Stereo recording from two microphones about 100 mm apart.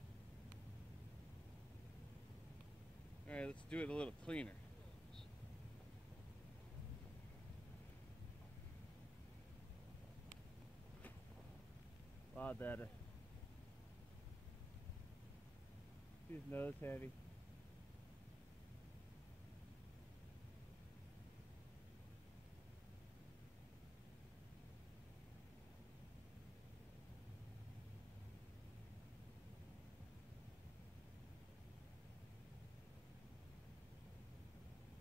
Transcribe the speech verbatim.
Alright, let's do it a little cleaner. A lot better. His nose heavy.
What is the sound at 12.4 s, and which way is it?
Speech, 15° left (ahead or behind).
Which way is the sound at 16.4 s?
20° left (ahead or behind).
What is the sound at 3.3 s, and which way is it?
Speech, 10° left (ahead or behind).